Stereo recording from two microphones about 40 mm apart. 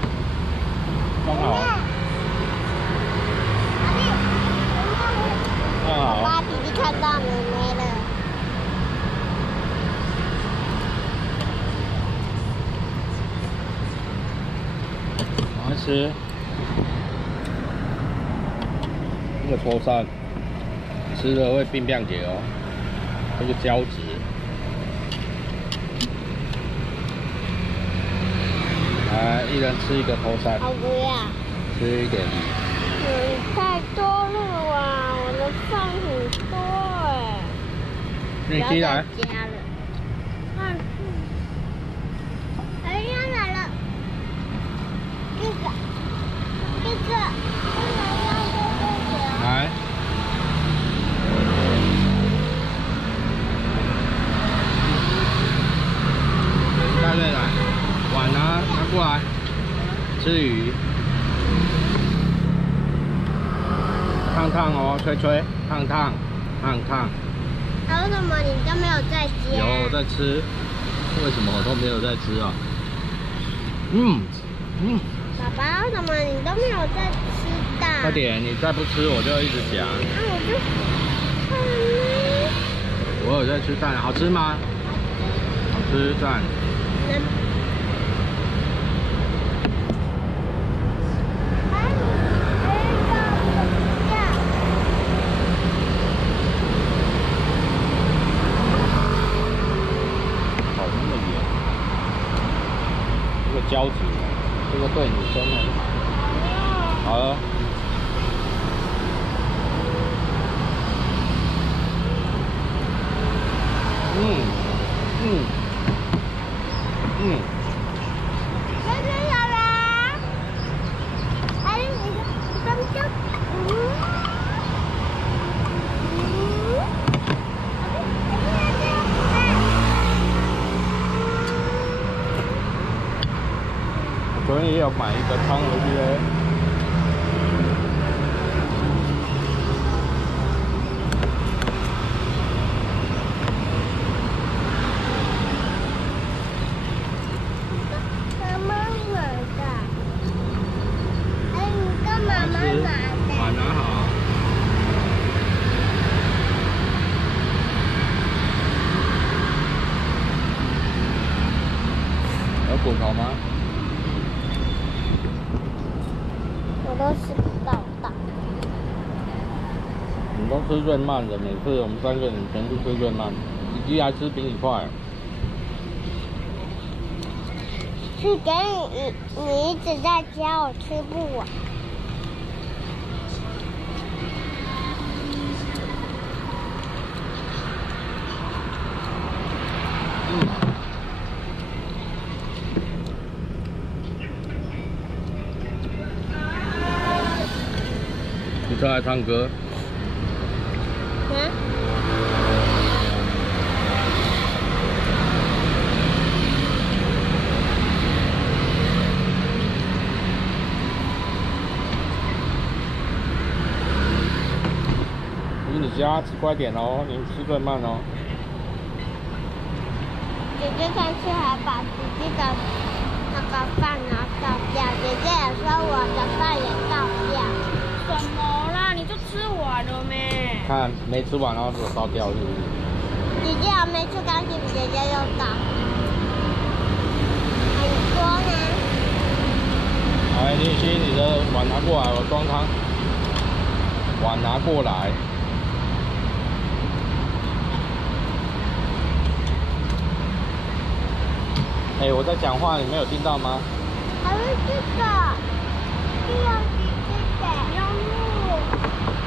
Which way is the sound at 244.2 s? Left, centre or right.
Left.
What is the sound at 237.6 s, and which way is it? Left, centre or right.
Vehicle, left.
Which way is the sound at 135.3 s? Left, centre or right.
Left.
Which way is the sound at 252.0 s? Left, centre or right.
Left.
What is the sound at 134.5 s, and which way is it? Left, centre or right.
Vehicle, left.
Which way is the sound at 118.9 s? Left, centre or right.
Left.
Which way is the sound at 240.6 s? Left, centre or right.
Left.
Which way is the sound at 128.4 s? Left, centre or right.
Left.